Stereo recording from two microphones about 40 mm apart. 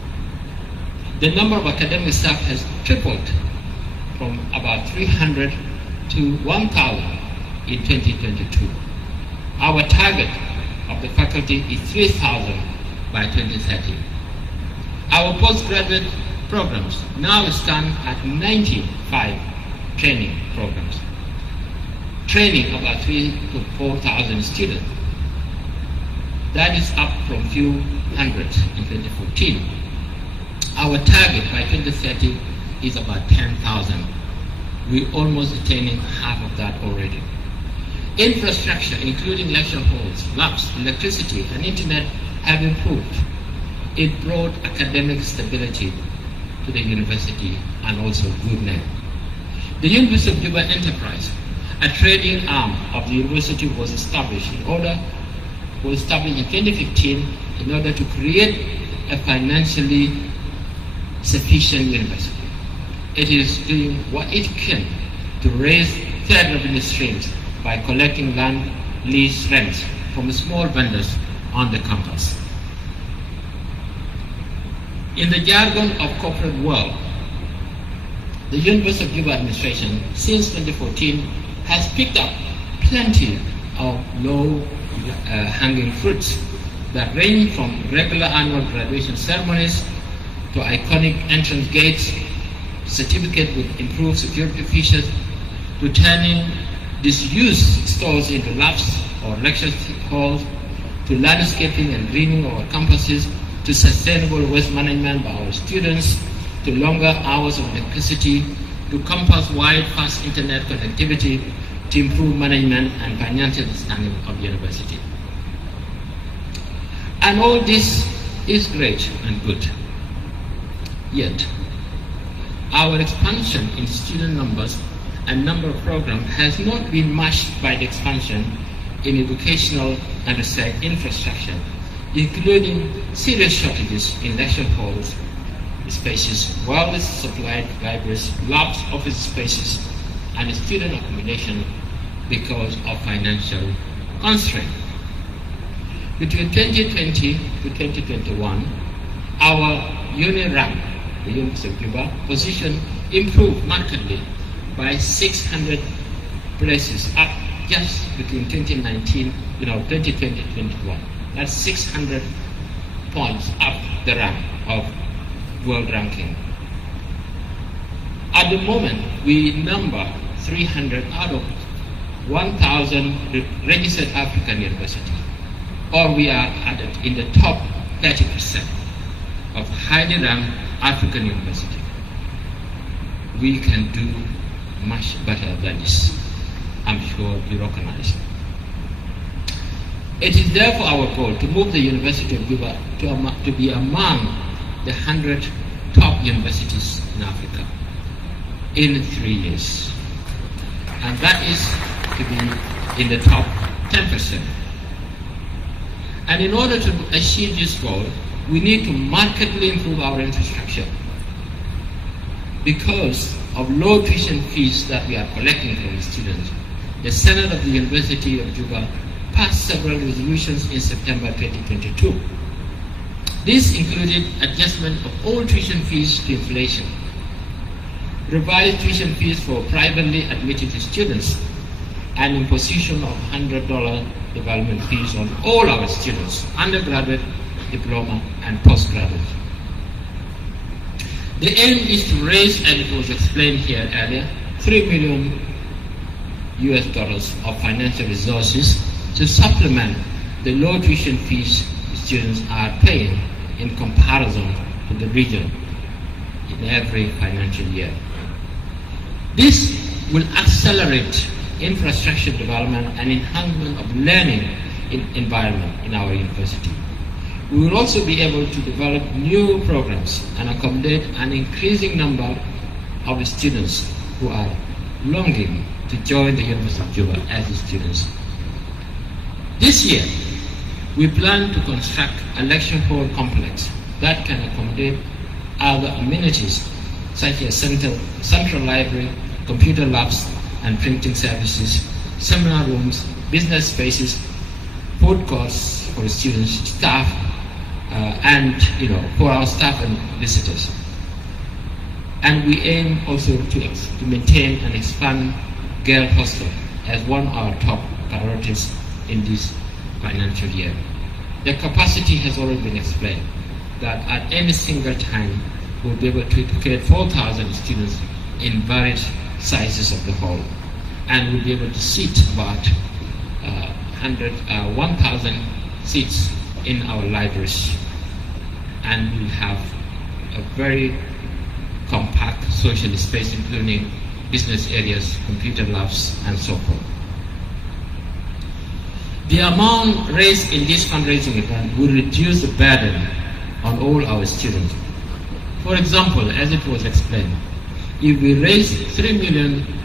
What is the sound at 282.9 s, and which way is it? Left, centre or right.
A man's voice, centre.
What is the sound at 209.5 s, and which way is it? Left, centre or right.
Speech, centre.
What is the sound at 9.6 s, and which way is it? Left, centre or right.
A man's voice, centre.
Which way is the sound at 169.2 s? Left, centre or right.
Centre.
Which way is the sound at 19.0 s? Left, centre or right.
Centre.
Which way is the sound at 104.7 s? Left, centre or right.
Centre.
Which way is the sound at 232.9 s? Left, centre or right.
Right.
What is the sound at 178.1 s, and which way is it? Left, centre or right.
A man's voice, right.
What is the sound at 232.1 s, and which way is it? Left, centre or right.
A man's voice, centre.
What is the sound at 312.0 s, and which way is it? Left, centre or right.
Speech, centre.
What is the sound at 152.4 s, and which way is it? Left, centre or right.
A man's voice, centre.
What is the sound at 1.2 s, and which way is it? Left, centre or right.
A woman's voice, centre.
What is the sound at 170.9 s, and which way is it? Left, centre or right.
A man's voice, centre.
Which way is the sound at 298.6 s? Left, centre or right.
Right.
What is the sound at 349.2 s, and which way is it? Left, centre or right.
Tick-tock, centre.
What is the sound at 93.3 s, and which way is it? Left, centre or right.
A man's voice, centre.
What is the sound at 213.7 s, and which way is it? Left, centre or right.
A man's voice, centre.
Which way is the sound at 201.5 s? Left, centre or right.
Centre.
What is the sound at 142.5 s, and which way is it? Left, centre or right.
A man's voice, centre.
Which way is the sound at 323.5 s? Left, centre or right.
Centre.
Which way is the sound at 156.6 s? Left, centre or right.
Centre.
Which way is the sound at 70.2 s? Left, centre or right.
Right.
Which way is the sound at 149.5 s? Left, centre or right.
Centre.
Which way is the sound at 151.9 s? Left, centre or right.
Right.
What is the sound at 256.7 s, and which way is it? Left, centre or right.
A man's voice, centre.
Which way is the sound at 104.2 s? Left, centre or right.
Right.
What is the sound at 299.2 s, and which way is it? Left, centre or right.
A man's voice, centre.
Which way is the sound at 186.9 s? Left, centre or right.
Centre.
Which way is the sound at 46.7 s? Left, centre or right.
Centre.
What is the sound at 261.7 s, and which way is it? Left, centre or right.
A man's voice, right.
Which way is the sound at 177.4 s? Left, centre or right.
Centre.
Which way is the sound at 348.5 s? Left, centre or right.
Right.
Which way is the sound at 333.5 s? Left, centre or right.
Centre.